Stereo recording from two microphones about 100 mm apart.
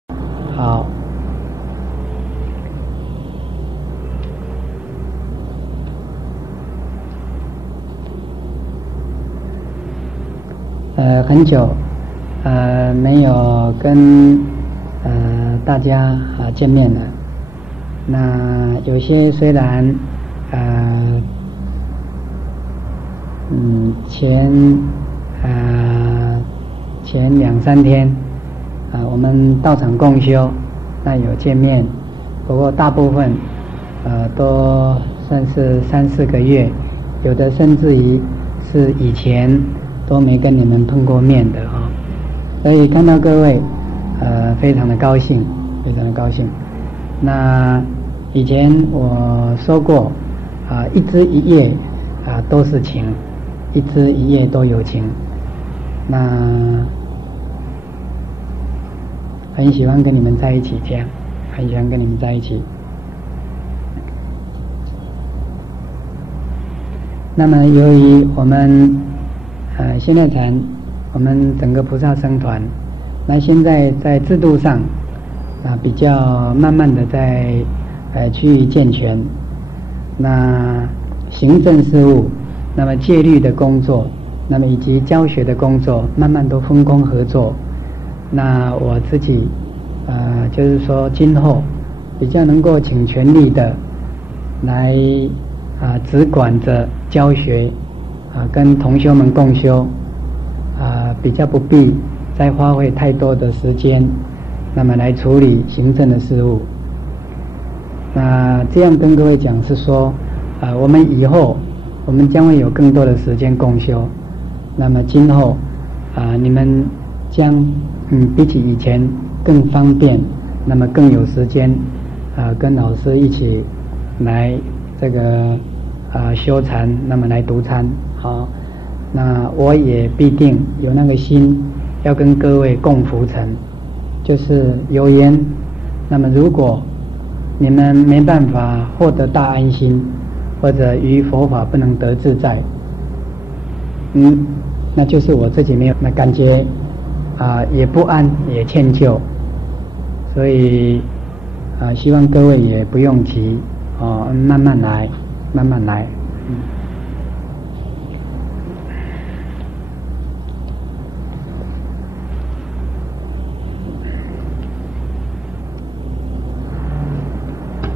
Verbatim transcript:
好，呃，很久，呃，没有跟呃大家啊见面了。那有些虽然呃嗯前呃前两三天啊、呃、我们道场共修，那有见面，不过大部分呃都算是三四个月，有的甚至于是以前都没跟你们碰过面的啊、哦，所以看到各位呃非常的高兴，非常的高兴。那以前我说过啊、呃，一枝一叶啊、呃、都是情，一枝一叶都有情。那很喜欢跟你们在一起，这样很喜欢跟你们在一起。那么由于我们呃现在禅，我们整个菩萨僧团，那现在在制度上啊比较慢慢的在呃趋于健全。那行政事务，那么戒律的工作，那么以及教学的工作，慢慢都分工合作。那我自己呃就是说今后比较能够请全力的来啊、呃、只管着教学啊、呃、跟同修们共修啊、呃、比较不必再花费太多的时间那么来处理行政的事务。那这样跟各位讲是说啊、呃、我们以后我们将会有更多的时间共修，那么今后啊、呃、你们将嗯，比起以前更方便，那么更有时间啊、呃，跟老师一起来这个啊、呃、修禅，那么来读参。好，那我也必定有那个心，要跟各位共浮沉，就是有缘。那么如果你们没办法获得大安心，或者于佛法不能得自在，嗯，那就是我自己没有那感觉。啊，也不安，也歉疚，所以啊，希望各位也不用急哦，慢慢来，慢慢来。嗯、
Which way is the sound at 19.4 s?
25° right (ahead or behind).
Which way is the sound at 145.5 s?
30° right (ahead or behind).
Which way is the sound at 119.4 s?
55° right (ahead or behind).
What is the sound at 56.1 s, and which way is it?
A woman's voice, 40° right (ahead or behind).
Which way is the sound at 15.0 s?
25° right (ahead or behind).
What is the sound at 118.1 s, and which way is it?
Speech, 25° right (ahead or behind).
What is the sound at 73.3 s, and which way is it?
A woman's voice, 45° right (ahead or behind).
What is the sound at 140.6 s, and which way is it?
A man's voice, 25° right (ahead or behind).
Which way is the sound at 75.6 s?
40° right (ahead or behind).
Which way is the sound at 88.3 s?
10° right (ahead or behind).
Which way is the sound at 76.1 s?
60° right (ahead or behind).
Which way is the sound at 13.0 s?
40° right (ahead or behind).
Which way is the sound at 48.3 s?
60° right (ahead or behind).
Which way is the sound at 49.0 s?
30° right (ahead or behind).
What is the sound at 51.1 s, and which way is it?
A man's voice, 50° right (ahead or behind).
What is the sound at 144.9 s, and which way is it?
Speech, 55° right (ahead or behind).